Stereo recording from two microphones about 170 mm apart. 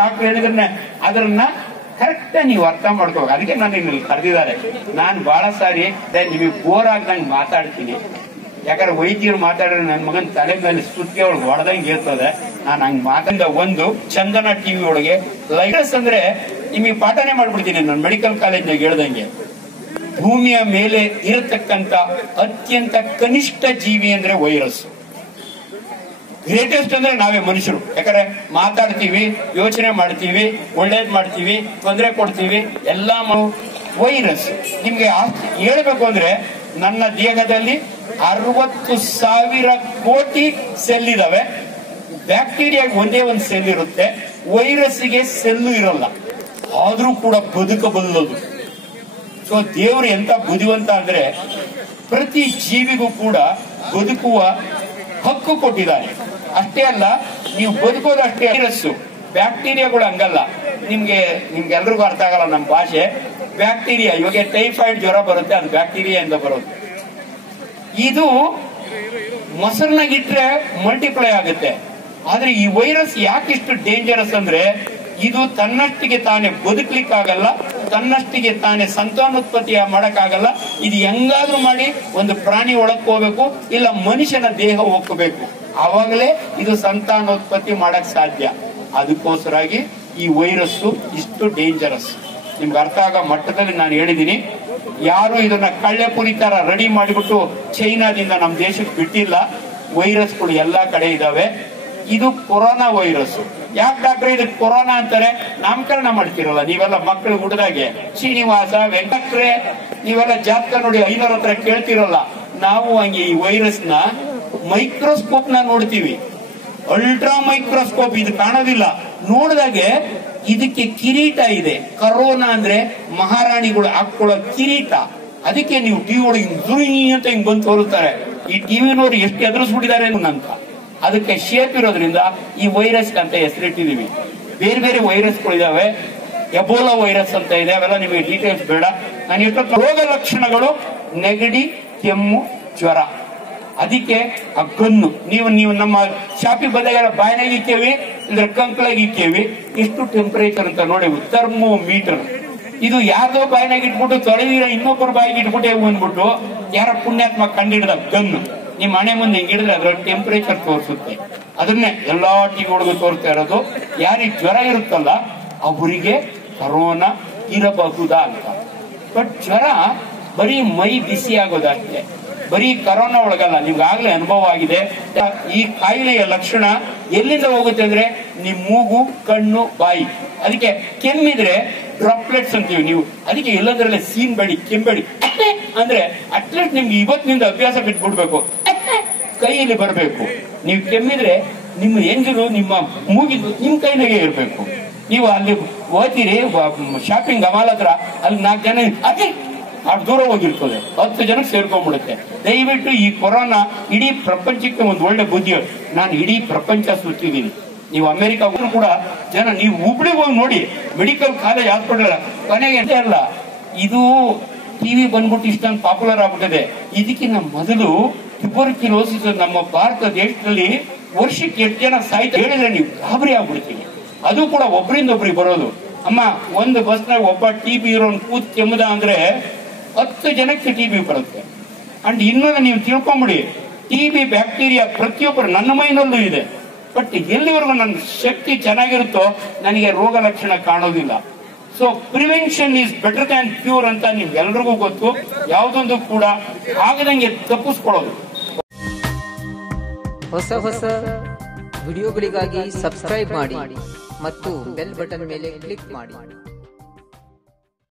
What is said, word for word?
Doctor ಹೇಳಿದ್ರೆ ಅದನ್ನ correct ನೀವು ಅರ್ಥ ಮಾಡ್ಕೋಬೇಕು. ಅದಕ್ಕೆ ನಾನು ಇಲ್ಲಿ ಕರೆದಿದ್ದಾರೆ. ನಾನು ಬಹಳ ಸಾರಿ ನಿಮಗೆ ಬೋರ್ ಆಗ್ದಂಗೆ ಮಾತಾಡ್ತೀನಿ. ಯಾಕಂದ್ರೆ ವೈದ್ಯರು ಮಾತಾಡಿದ್ರೆ ನನ್ನ ಮಗನ ತಲೆ ಮೇಲೆ ಸುತ್ತಿಗೆ ಒಳಗೆ ಹೊಡೆದಂಗೆ ಇರ್ತದೆ. ನಾನು ಹಂಗ್ ಮಾತಾಡಿದ ಒಂದು ಚಂದನ ಟಿವಿ ಒಳಗೆ ಲೈಟರ್ಸ್ ಅಂದ್ರೆ ನಿಮಗೆ ಪಾಠನೆ ಮಾಡ್ಬಿಡ್ತೀನಿ. ನಾನು ಮೆಡಿಕಲ್ ಕಾಲೇಜ್ನಾಗ ಹೇಳ್ದಂಗೆ ಭೂಮಿಯ ಮೇಲೆ ಇರತಕ್ಕಂತ ಅತ್ಯಂತ ಕನಿಷ್ಠ ಜೀವಿ ಅಂದ್ರೆ ವೈರಸ್. ಗ್ರೇಟೆಸ್ಟ್ ಅಂದ್ರೆ ನಾವೇ ಮನುಷ್ಯರು. ಯಾಕಂದ್ರೆ ಮಾತಾಡ್ತೀವಿ, ಯೋಚನೆ ಮಾಡ್ತೀವಿ, ಒಳ್ಳೇದ್ ಮಾಡ್ತೀವಿ, ತೊಂದರೆ ಕೊಡ್ತೀವಿ, ಎಲ್ಲಾ ವೈರಸ್. ನಿಮ್ಗೆ ಹೇಳ್ಬೇಕು ಅಂದ್ರೆ ನನ್ನ ದೇಹದಲ್ಲಿ ಅರವತ್ತು ಸಾವಿರ ಕೋಟಿ ಸೆಲ್ ಇದಾವೆ. ಬ್ಯಾಕ್ಟೀರಿಯಾಗ ಒಂದೇ ಒಂದು ಸೆಲ್ ಇರುತ್ತೆ, ವೈರಸ್ಗೆ ಸೆಲ್ಲು ಇರಲ್ಲ, ಆದ್ರೂ ಕೂಡ ಬದುಕಬಲ್ಲದು. ಸೊ ದೇವರು ಎಂತ ಬುದ್ಧಿವಂತ ಅಂದ್ರೆ ಪ್ರತಿ ಜೀವಿಗೂ ಕೂಡ ಬದುಕುವ ಹಕ್ಕು ಕೊಟ್ಟಿದ್ದಾರೆ. ಅಷ್ಟೇ ಅಲ್ಲ, ನೀವು ಬದುಕೋದು ಅಷ್ಟೇ. ವೈರಸ್ಸು ಬ್ಯಾಕ್ಟೀರಿಯಾಗಳು ಹಂಗಲ್ಲ. ನಿಮ್ಗೆ ನಿಮ್ಗೆಲ್ರಿಗೂ ಅರ್ಥ ಆಗಲ್ಲ ನಮ್ಮ ಭಾಷೆ. ಬ್ಯಾಕ್ಟೀರಿಯಾ ಇವಾಗ ಟೈಫಾಯ್ಡ್ ಜ್ವರ ಬರುತ್ತೆ, ಅದು ಬ್ಯಾಕ್ಟೀರಿಯಾದಿಂದ ಬರುತ್ತೆ. ಇದು ಮೊಸರ್ನಾಗಿಟ್ರೆ ಮಲ್ಟಿಪ್ಲೈ ಆಗುತ್ತೆ. ಆದ್ರೆ ಈ ವೈರಸ್ ಯಾಕೆ ಇಷ್ಟು ಡೇಂಜರಸ್ ಅಂದ್ರೆ ಇದು ತನ್ನಷ್ಟಿಗೆ ತಾನೇ ಬದುಕಲಿಕ್ಕಾಗಲ್ಲ, ತನ್ನಷ್ಟಿಗೆ ತಾನೇ ಸಂತಾನೋತ್ಪತ್ತಿ ಮಾಡಕ್ಕಾಗಲ್ಲ. ಇದು ಹೆಂಗಾದ್ರೂ ಮಾಡಿ ಒಂದು ಪ್ರಾಣಿ ಒಳಕ್ ಹೋಗ್ಬೇಕು, ಇಲ್ಲ ಮನುಷ್ಯನ ದೇಹ ಹೋಗ್ಬೇಕು, ಆವಾಗಲೇ ಇದು ಸಂತಾನೋತ್ಪತ್ತಿ ಮಾಡಕ್ ಸಾಧ್ಯ. ಅದಕ್ಕೋಸ್ಕರಾಗಿ ಈ ವೈರಸ್ಸು ಇಷ್ಟು ಡೇಂಜರಸ್. ನಿಮ್ಗೆ ಅರ್ಥ ಆಗೋ ಮಟ್ಟದಲ್ಲಿ ನಾನು ಹೇಳಿದೀನಿ. ಯಾರು ಇದನ್ನ ಕಳ್ಳೆಪುರಿ ತರ ರೆಡಿ ಮಾಡಿಬಿಟ್ಟು ಚೈನಾದಿಂದ ನಮ್ಮ ದೇಶಕ್ಕೆ ಬಿಟ್ಟಿಲ್ಲ. ವೈರಸ್ಗಳು ಎಲ್ಲಾ ಕಡೆ ಇದಾವೆ. ಇದು ಕೊರೋನಾ ವೈರಸ್. ಯಾಕೆ ಡಾಕ್ಟರ್ ಇದಕ್ಕೆ ಕೊರೋನಾ ಅಂತಾರೆ? ನಾಮಕರಣ ಮಾಡ್ತಿರಲ್ಲ ನೀವೆಲ್ಲ ಮಕ್ಕಳು ಹುಡುದಾಗೆ, ಶ್ರೀನಿವಾಸ, ವೆಂಕಟ್ರೆ, ನೀವೆಲ್ಲ ಜಾತಕ ನೋಡಿ ಐನೂರ ಹತ್ರ ಕೇಳ್ತಿರಲ್ಲ. ನಾವು ಹಂಗೆ ಈ ವೈರಸ್ ನ ಮೈಕ್ರೋಸ್ಕೋಪ್ ನ ನೋಡ್ತೀವಿ, ಅಲ್ಟ್ರಾ ಮೈಕ್ರೋಸ್ಕೋಪ್. ಇದು ಕಾಣೋದಿಲ್ಲ. ನೋಡಿದಾಗೆ ಇದಕ್ಕೆ ಕಿರೀಟ ಇದೆ. ಕರೋನಾ ಅಂದ್ರೆ ಮಹಾರಾಣಿಗಳು ಹಾಕೊಳ್ಳೋ ಕಿರೀಟ. ಅದಕ್ಕೆ ನೀವು ಟಿವಿ ಒಳಗೆ ದುರಿ ಅಂತ ಹಿಂಗ್ ಬಂದು ತೋರುತ್ತಾರೆ. ಈ ಟಿವಿ ನೋಡಿ ಎಷ್ಟು ಎದುರಿಸ್ಬಿಟ್ಟಿದ್ದಾರೆ ಅಂತ. ಅದಕ್ಕೆ ಶೇಪ್ ಇರೋದ್ರಿಂದ ಈ ವೈರಸ್ ಅಂತ ಹೆಸರಿಟ್ಟಿದೀವಿ. ಬೇರೆ ಬೇರೆ ವೈರಸ್ಗಳು ಇದಾವೆ. ಎಬೋಲಾ ವೈರಸ್ ಅಂತ ಇದೆ, ಅವೆಲ್ಲ ನಿಮಗೆ ಡೀಟೇಲ್ಸ್ ಬೇಡ. ನಾನು ಎಷ್ಟು ರೋಗ ಲಕ್ಷಣಗಳು ನೆಗಡಿ, ಕೆಮ್ಮು, ಜ್ವರ. ಅದಕ್ಕೆ ಆ ಕಣ್ಣು ನೀವು ನೀವು ನಮ್ಮ ಶಾಪಿ ಬಂದಾಗ ಬಾಯಿನಾಗ ಇಕ್ಕೇವಿ, ಇದ್ರ ಕಂಕ್ಲಾಗಿ ಇಕ್ಕೇವಿ. ಎಷ್ಟು ಟೆಂಪರೇಚರ್ ಅಂತ ನೋಡಿ, ಥರ್ಮೋ ಮೀಟರ್. ಇದು ಯಾರ್ದೋ ಬಾಯಿನಾಗ ಇಟ್ಬಿಟ್ಟು ತೊಳೆದಿರ ಇನ್ನೊಬ್ಬರು ಬಾಯಿಗೆ ಇಟ್ಬಿಟ್ಟೆ ಬಂದ್ಬಿಟ್ಟು ಯಾರ ಪುಣ್ಯಾತ್ಮ ಕಂಡಿಡಿದ ಗನ್ನು ನಿಮ್ ಮನೆ ಮುಂದೆ ಹಿಂಗಿಡಿದ್ರೆ ಅದ್ರ ಟೆಂಪರೇಚರ್ ತೋರಿಸುತ್ತೆ. ಅದನ್ನೇ ಎಲ್ಲಾ ಟಿವಿಗಳಿಗೂ ತೋರಿಸ್ತಾ ಇರೋದು. ಯಾರಿಗೆ ಜ್ವರ ಇರುತ್ತಲ್ಲ ಅವರಿಗೆ ಕರೋನಾ ಇರಬಹುದಾ ಅಂತ. ಬಟ್ ಜ್ವರ ಬರೀ ಮೈ ಬಿಸಿ ಆಗೋದಷ್ಟೇ, ಬರೀ ಕರೋನಾ ಒಳಗಲ್ಲ. ನಿಮ್ಗೆ ಆಗ್ಲೇ ಅನುಭವ ಆಗಿದೆ. ಈ ಕಾಯಿಲೆಯ ಲಕ್ಷಣ ಎಲ್ಲಿಂದ ಹೋಗುತ್ತೆ ಅಂದ್ರೆ ನಿಮ್ ಮೂಗು, ಕಣ್ಣು, ಬಾಯಿ. ಅದಕ್ಕೆ ಕೆಮ್ಮಿದ್ರೆ ಡ್ರಾಪ್ಲೆಟ್ಸ್ ಅಂತೀವಿ ನೀವು. ಅದಕ್ಕೆ ಎಲ್ಲದರಲ್ಲೇ ಸೀನ್ ಬೇಡಿ, ಕೆಮ್ಬೇಡಿ. ಅಷ್ಟೇ ಅಂದ್ರೆ ಅಟ್ಲೀಸ್ಟ್ ನಿಮ್ಗೆ ಇವತ್ತಿನಿಂದ ಅಭ್ಯಾಸ ಬಿಟ್ಬಿಡ್ಬೇಕು. ಕೈಯಲ್ಲಿ ಬರಬೇಕು. ನೀವು ಕೆಮ್ಮಿದ್ರೆ ನಿಮ್ಮ ಎಂಜಿನು ನಿಮ್ಮ ಮೂಗಿದ್ದು ನಿಮ್ ಕೈನಾಗೆ ಇರಬೇಕು. ನೀವು ಅಲ್ಲಿ ಹೋಗ್ತೀರಿ ಶಾಪಿಂಗ್ ಅಮಾಲ್ ಹತ್ರ, ಅಲ್ಲಿ ನಾಲ್ಕು ಜನ ಅದೇ ಅಷ್ಟು ದೂರ ಹೋಗಿರ್ತದೆ, ಹತ್ತು ಜನಕ್ಕೆ ಸೇರ್ಕೊಂಡ್ಬಿಡುತ್ತೆ. ದಯವಿಟ್ಟು ಈ ಕೊರೋನಾ ಇಡೀ ಪ್ರಪಂಚಕ್ಕೆ ಒಂದು ಒಳ್ಳೆ ಬುದ್ಧಿ. ನಾನು ಇಡೀ ಪ್ರಪಂಚ ಸುತ್ತಿದ್ದೀನಿ. ನೀವು ಅಮೆರಿಕ ಕೂಡ ಜನ, ನೀವು ಹುಬ್ಳಿಗೆ ಹೋಗಿ ನೋಡಿ, ಮೆಡಿಕಲ್ ಕಾಲೇಜ್ ಹಾಸ್ಪಿಟಲ್ ಕೊನೆಗೆ ಎಂತ ಅಲ್ಲ. ಇದು ಟಿವಿ ಬಂದ್ಬಿಟ್ಟು ಇಷ್ಟೊಂದು ಪಾಪ್ಯುಲರ್ ಆಗ್ಬಿಟ್ಟಿದೆ. ಇದಕ್ಕಿಂತ ಮೊದಲು ಟ್ಯೂಬರ್ಕ್ಯುಲೋಸಿಸ್ ನಮ್ಮ ಭಾರತ ದೇಶದಲ್ಲಿ ವರ್ಷಕ್ಕೆ ಎಷ್ಟು ಜನ ಸಾಯ್ತಾ ಹೇಳಿದ್ರೆ ನೀವು ಗಾಬರಿ ಆಗ್ಬಿಡ್ತೀವಿ. ಅದು ಕೂಡ ಒಬ್ಬರಿಂದ ಒಬ್ರಿಗೆ ಬರೋದು. ಅಮ್ಮ ಒಂದು ಬಸ್ನಾಗ ಒಬ್ಬ ಟಿಬಿ ಇರೋನ್ ಕೂತ್ ಕೆಮ್ಮದ ಅಂದ್ರೆ ಹತ್ತು ಜನಕ್ಕೆ ಟಿಬಿ ಬರುತ್ತೆ. ಅಂಡ್ ಇನ್ನೊಂದು ನೀವು ತಿಳ್ಕೊಂಬಿಡಿ, ಟಿಬಿ ಬ್ಯಾಕ್ಟೀರಿಯಾ ಪ್ರತಿಯೊಬ್ಬರು ನನ್ನ ಮೈನಲ್ಲೂ ಇದೆ. ಬಟ್ ಎಲ್ಲಿವರೆಗೂ ನನ್ನ ಶಕ್ತಿ ಚೆನ್ನಾಗಿರುತ್ತೋ ನನಗೆ ರೋಗ ಲಕ್ಷಣ ಕಾಣೋದಿಲ್ಲ. So prevention is better than cure ಅಂತ ನಿಮ್ಗೆಲ್ರಿಗೂ ಗೊತ್ತು. ಯಾವುದೊಂದು ಕೂಡ ಆಗದಂಗೆ ತಪ್ಪಿಸ್ಕೊಳ್ಳೋದು. ಹೊಸ ಹೊಸ ವಿಡಿಯೋಗಳಿಗಾಗಿ ಸಬ್ಸ್ಕ್ರೈಬ್ ಮಾಡಿ ಮತ್ತು ಬೆಲ್ ಬಟನ್ ಮೇಲೆ ಕ್ಲಿಕ್ ಮಾಡಿ.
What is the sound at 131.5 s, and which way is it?
A man's voice, 40° right (ahead or behind).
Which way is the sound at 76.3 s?
40° right (ahead or behind).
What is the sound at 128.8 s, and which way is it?
A man's voice, 45° right (ahead or behind).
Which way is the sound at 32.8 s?
40° right (ahead or behind).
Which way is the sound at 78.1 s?
50° right (ahead or behind).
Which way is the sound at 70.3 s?
40° right (ahead or behind).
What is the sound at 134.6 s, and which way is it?
A man's voice, 40° right (ahead or behind).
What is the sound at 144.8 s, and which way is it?
A man's voice, 40° right (ahead or behind).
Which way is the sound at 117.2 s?
55° right (ahead or behind).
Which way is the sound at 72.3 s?
40° right (ahead or behind).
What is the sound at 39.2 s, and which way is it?
A man's voice, 45° right (ahead or behind).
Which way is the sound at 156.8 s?
40° right (ahead or behind).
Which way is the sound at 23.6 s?
40° right (ahead or behind).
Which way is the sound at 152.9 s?
40° right (ahead or behind).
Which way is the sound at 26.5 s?
40° right (ahead or behind).